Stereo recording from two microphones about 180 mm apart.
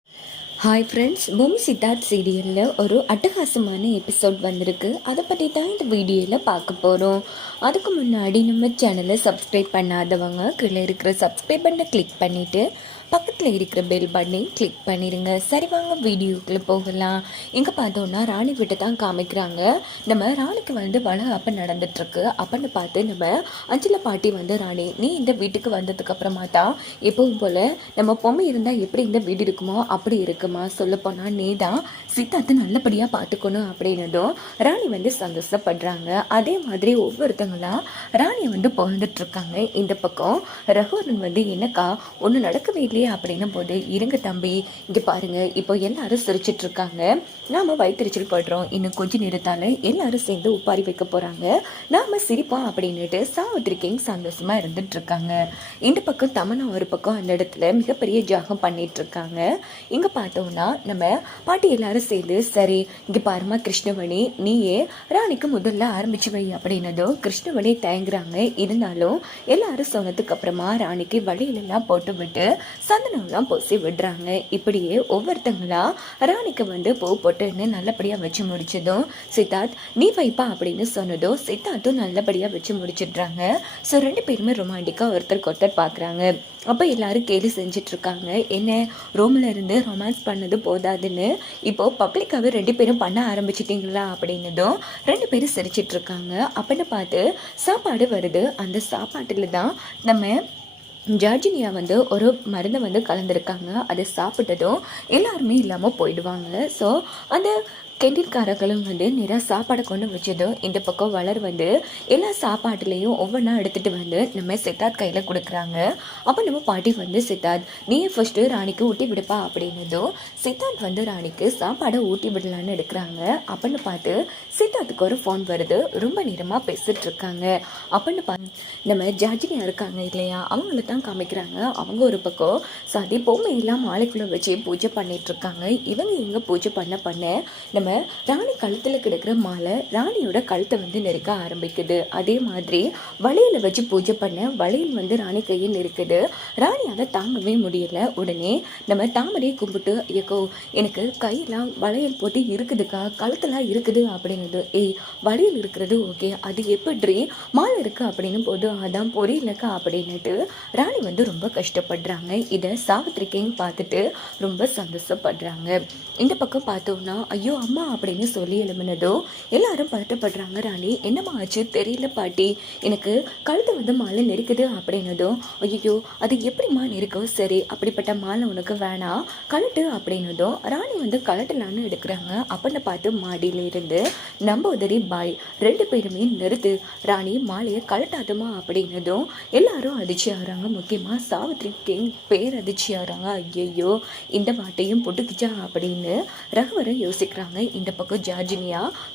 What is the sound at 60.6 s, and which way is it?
A woman's voice, 20° left (ahead or behind).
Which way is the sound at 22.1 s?
25° left (ahead or behind).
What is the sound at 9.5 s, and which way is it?
A woman's voice, 40° left (ahead or behind).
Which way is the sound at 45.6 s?
5° left (ahead or behind).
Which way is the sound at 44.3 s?
20° left (ahead or behind).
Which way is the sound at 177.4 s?
10° left (ahead or behind).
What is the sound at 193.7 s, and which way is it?
Speech, centre (ahead or behind).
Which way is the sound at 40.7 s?
10° left (ahead or behind).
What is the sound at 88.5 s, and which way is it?
A woman's voice, 5° left (ahead or behind).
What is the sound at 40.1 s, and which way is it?
Speech, 5° right (ahead or behind).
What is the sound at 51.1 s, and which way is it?
A woman's voice, 10° left (ahead or behind).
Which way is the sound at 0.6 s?
40° left (ahead or behind).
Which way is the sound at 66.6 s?
5° left (ahead or behind).